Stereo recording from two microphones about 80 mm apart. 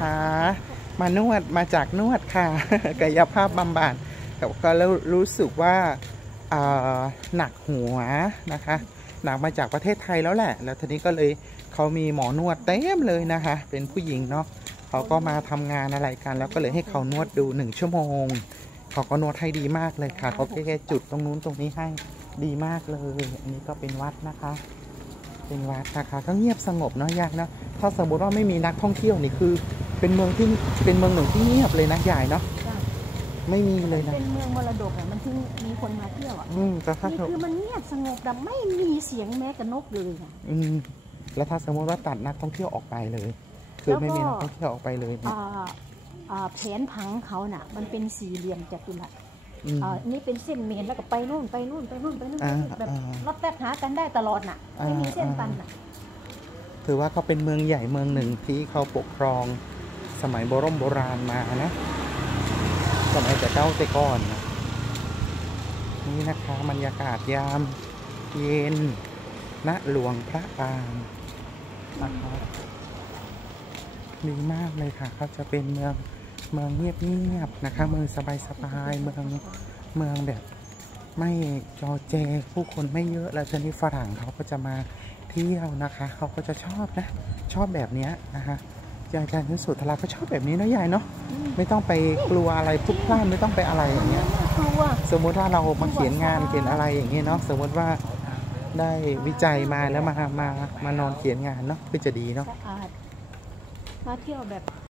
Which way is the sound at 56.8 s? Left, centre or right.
Left.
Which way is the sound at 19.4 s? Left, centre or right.
Centre.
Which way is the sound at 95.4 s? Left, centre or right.
Left.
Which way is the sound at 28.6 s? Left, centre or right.
Left.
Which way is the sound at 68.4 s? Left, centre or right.
Centre.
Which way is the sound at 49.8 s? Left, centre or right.
Right.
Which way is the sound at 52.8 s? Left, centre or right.
Left.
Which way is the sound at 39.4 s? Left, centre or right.
Right.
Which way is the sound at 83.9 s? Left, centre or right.
Left.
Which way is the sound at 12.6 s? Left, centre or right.
Centre.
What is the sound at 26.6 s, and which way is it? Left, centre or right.
Speech, left.